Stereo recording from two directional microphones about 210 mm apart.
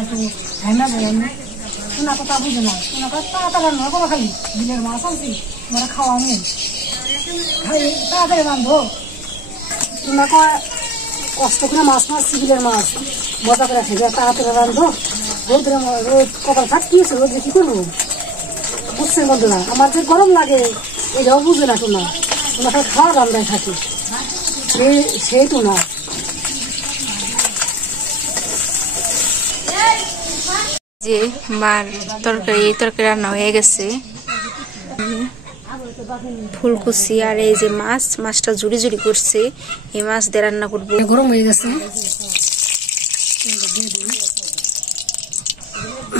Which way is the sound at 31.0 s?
Centre (ahead or behind).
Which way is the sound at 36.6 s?
Centre (ahead or behind).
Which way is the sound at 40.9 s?
50° left (ahead or behind).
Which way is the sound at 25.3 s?
20° left (ahead or behind).